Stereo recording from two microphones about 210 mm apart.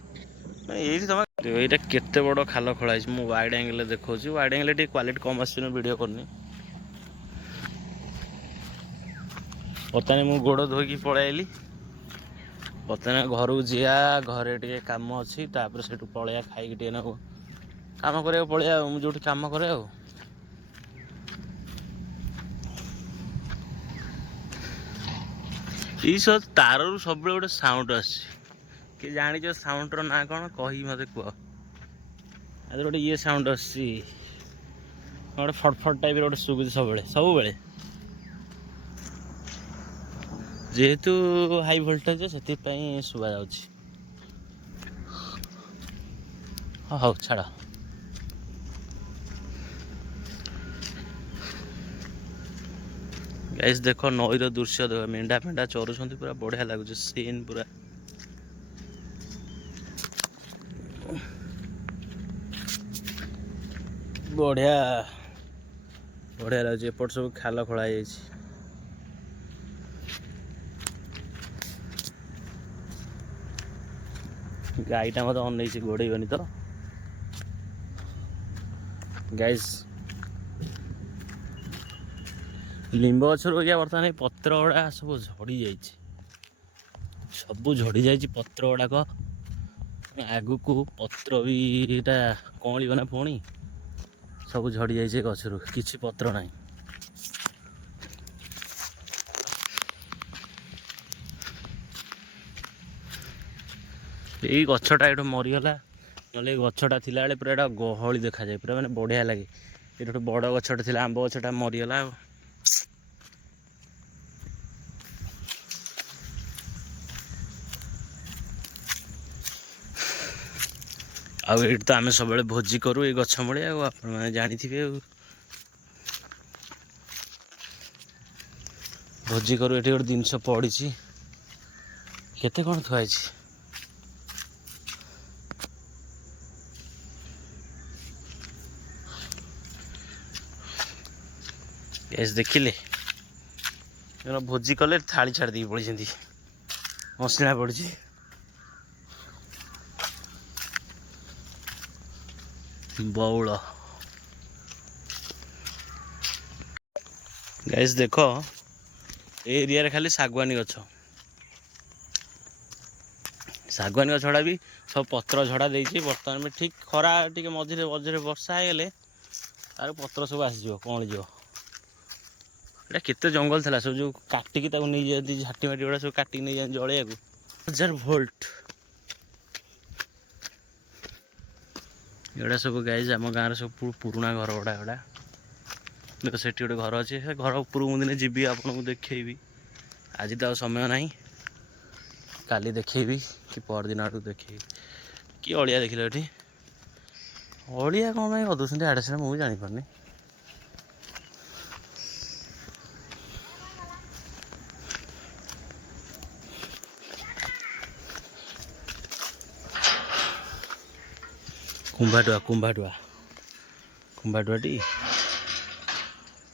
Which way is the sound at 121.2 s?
10° right (ahead or behind).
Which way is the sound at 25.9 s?
5° right (ahead or behind).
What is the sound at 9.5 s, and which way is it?
Zipper, 35° right (ahead or behind).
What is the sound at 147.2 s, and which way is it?
Speech, 20° right (ahead or behind).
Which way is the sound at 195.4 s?
5° right (ahead or behind).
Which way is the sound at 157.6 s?
5° right (ahead or behind).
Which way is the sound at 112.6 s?
10° right (ahead or behind).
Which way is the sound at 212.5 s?
30° right (ahead or behind).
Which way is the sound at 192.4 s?
20° right (ahead or behind).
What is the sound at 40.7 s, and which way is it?
Speech, 30° right (ahead or behind).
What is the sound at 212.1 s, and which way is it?
Speech, 20° right (ahead or behind).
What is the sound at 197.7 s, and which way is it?
Speech, 10° right (ahead or behind).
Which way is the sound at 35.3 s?
30° right (ahead or behind).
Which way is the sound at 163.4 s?
15° right (ahead or behind).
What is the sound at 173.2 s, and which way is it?
Speech, 10° right (ahead or behind).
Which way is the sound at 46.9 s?
20° right (ahead or behind).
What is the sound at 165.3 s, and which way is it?
Speech, 25° right (ahead or behind).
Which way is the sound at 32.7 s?
30° right (ahead or behind).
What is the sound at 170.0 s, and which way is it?
Speech, 20° right (ahead or behind).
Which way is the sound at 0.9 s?
Centre (ahead or behind).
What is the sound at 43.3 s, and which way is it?
Speech, 30° right (ahead or behind).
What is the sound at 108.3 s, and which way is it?
Speech, 25° right (ahead or behind).